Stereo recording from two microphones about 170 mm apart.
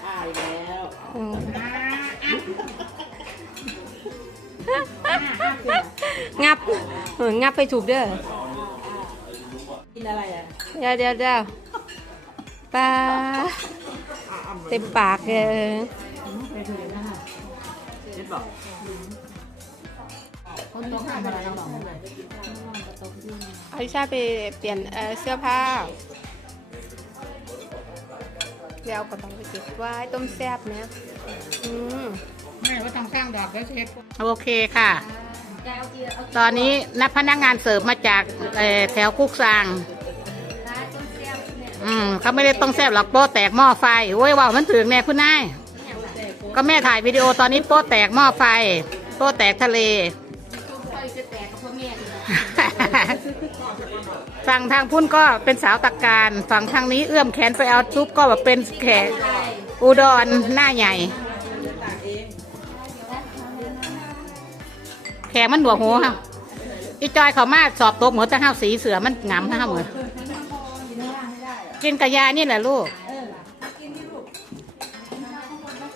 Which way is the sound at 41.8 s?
5° left (ahead or behind).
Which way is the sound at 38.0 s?
5° left (ahead or behind).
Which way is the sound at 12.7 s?
Centre (ahead or behind).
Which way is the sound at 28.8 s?
Centre (ahead or behind).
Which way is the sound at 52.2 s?
Centre (ahead or behind).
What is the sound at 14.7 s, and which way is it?
A woman's voice, centre (ahead or behind).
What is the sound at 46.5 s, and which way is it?
Speech, 5° left (ahead or behind).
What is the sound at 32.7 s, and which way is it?
Speech, 65° left (ahead or behind).